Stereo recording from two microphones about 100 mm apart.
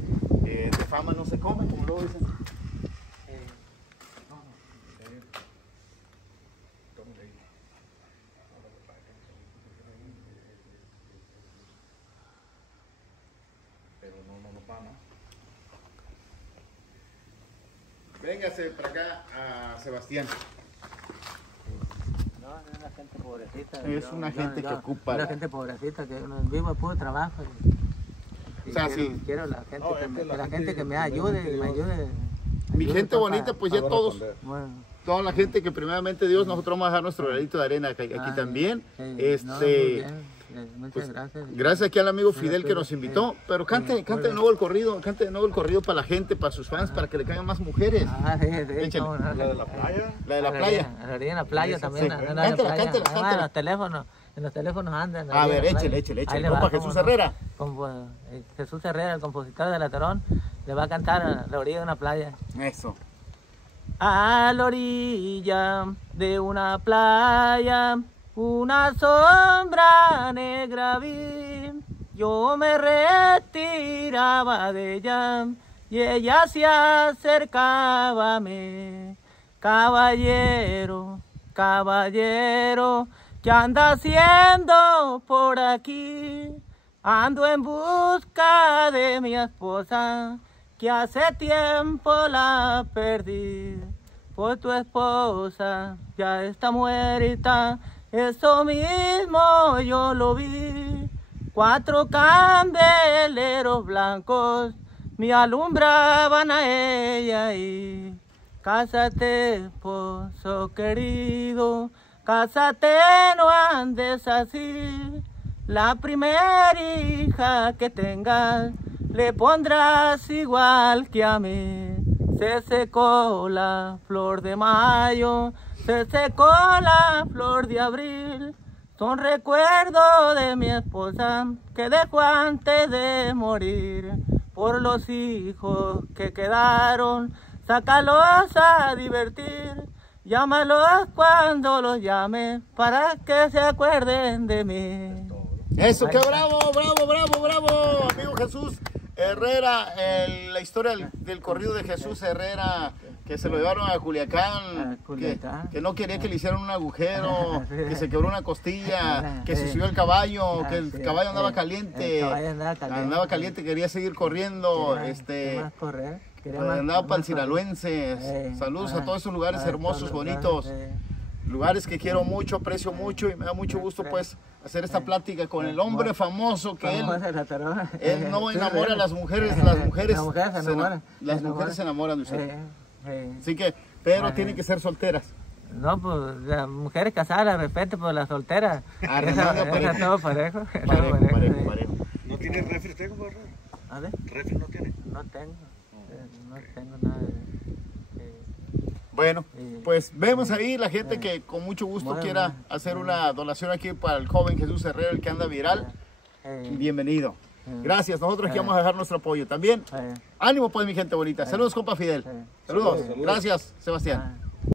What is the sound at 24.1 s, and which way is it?
Speech, 15° right (ahead or behind).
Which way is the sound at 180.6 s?
Centre (ahead or behind).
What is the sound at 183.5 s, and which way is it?
A man's voice, 10° left (ahead or behind).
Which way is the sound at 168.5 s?
Centre (ahead or behind).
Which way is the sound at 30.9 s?
35° right (ahead or behind).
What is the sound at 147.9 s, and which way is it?
Speech, 10° left (ahead or behind).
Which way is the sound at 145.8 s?
40° left (ahead or behind).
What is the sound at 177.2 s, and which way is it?
Speech, 30° right (ahead or behind).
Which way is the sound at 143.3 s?
20° right (ahead or behind).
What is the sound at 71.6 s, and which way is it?
Speech, 10° right (ahead or behind).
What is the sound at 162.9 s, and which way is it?
Speech, centre (ahead or behind).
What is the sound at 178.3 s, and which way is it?
Speech, centre (ahead or behind).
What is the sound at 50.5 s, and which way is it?
A man's voice, 10° right (ahead or behind).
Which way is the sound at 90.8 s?
20° right (ahead or behind).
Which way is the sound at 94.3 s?
10° right (ahead or behind).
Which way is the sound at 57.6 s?
5° right (ahead or behind).